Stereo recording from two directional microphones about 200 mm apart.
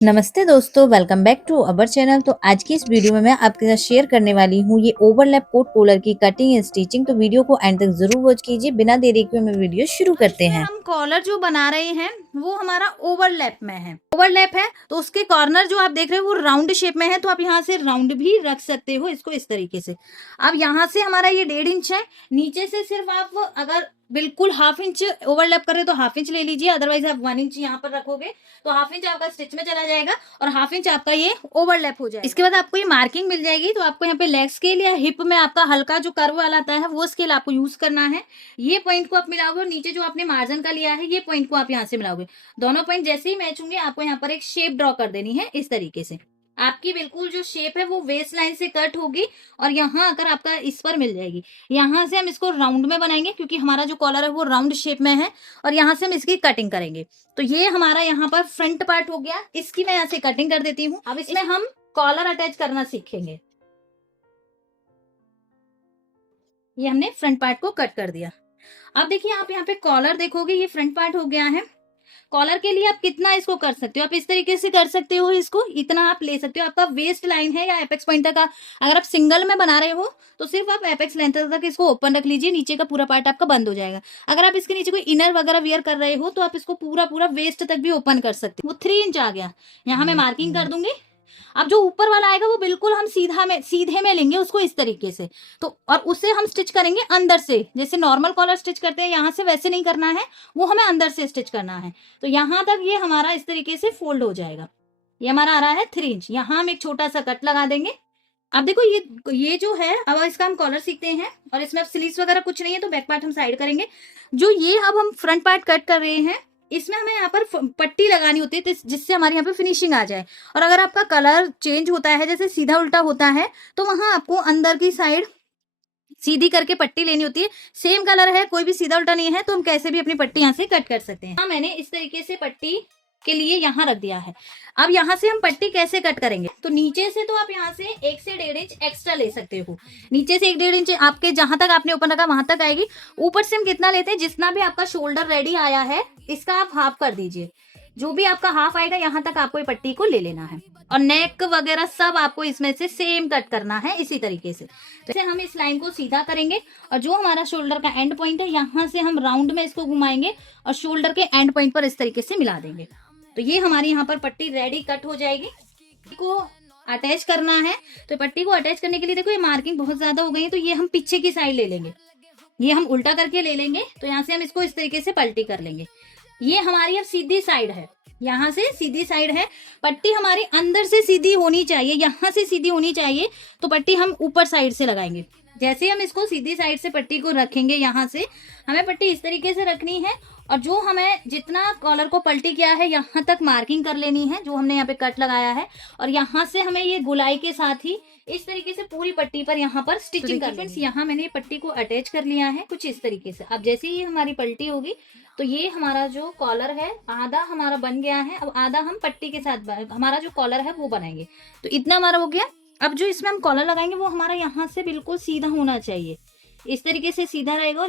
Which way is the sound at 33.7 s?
30° left (ahead or behind).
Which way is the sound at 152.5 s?
Centre (ahead or behind).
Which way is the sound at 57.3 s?
15° left (ahead or behind).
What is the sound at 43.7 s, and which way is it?
A woman's voice, 55° left (ahead or behind).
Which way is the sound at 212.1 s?
15° left (ahead or behind).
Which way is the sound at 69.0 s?
55° left (ahead or behind).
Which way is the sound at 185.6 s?
50° left (ahead or behind).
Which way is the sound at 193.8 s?
25° left (ahead or behind).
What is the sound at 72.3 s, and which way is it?
A woman's voice, 50° left (ahead or behind).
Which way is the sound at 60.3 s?
40° left (ahead or behind).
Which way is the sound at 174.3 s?
55° left (ahead or behind).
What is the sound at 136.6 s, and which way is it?
A woman's voice, 50° left (ahead or behind).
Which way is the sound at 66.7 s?
40° left (ahead or behind).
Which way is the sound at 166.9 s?
45° left (ahead or behind).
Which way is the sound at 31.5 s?
15° left (ahead or behind).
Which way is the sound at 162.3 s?
40° left (ahead or behind).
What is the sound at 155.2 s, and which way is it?
A woman's voice, 50° left (ahead or behind).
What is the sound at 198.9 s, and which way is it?
A woman's voice, 50° left (ahead or behind).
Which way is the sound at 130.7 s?
55° left (ahead or behind).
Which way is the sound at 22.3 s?
50° left (ahead or behind).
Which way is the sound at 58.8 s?
15° left (ahead or behind).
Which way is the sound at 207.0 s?
40° left (ahead or behind).